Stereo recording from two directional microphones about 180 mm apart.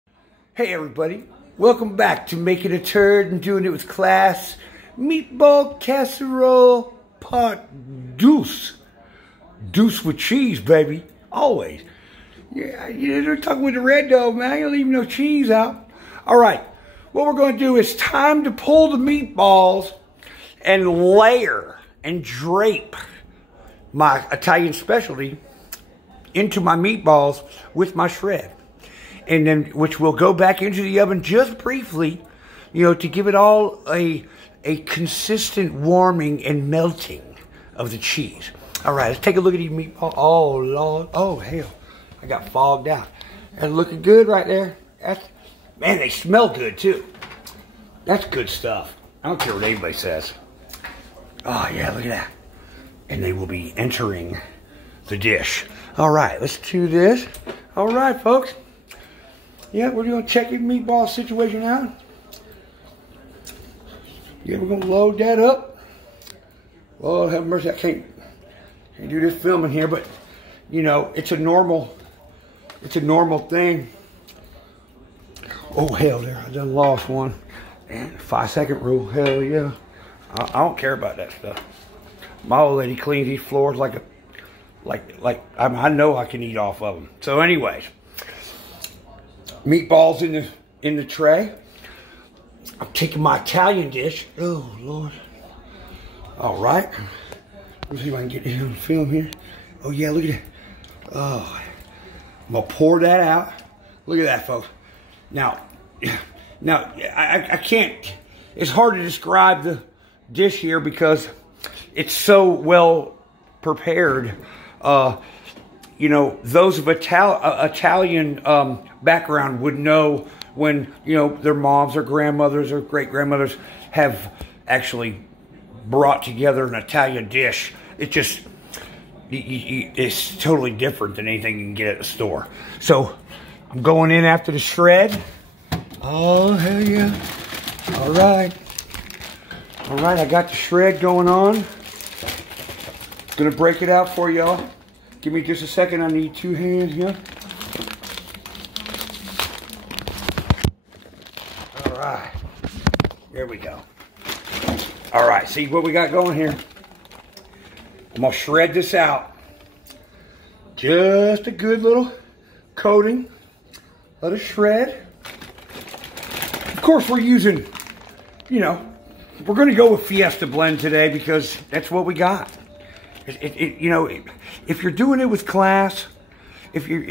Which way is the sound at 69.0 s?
20° right (ahead or behind).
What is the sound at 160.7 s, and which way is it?
Speech, 20° right (ahead or behind).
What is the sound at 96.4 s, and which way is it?
Speech, 30° right (ahead or behind).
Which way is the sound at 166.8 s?
20° right (ahead or behind).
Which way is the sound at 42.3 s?
35° right (ahead or behind).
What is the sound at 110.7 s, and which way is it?
A man's voice, 15° right (ahead or behind).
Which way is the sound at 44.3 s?
25° right (ahead or behind).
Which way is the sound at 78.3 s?
10° right (ahead or behind).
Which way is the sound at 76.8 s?
15° right (ahead or behind).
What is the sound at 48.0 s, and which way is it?
Speech, 25° right (ahead or behind).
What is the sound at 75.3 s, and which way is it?
Speech, 30° right (ahead or behind).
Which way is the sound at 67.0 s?
25° right (ahead or behind).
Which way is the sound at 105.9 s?
40° right (ahead or behind).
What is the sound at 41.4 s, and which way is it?
Speech, 5° right (ahead or behind).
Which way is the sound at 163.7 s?
20° right (ahead or behind).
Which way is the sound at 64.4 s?
30° right (ahead or behind).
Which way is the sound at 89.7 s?
25° right (ahead or behind).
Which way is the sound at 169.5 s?
10° right (ahead or behind).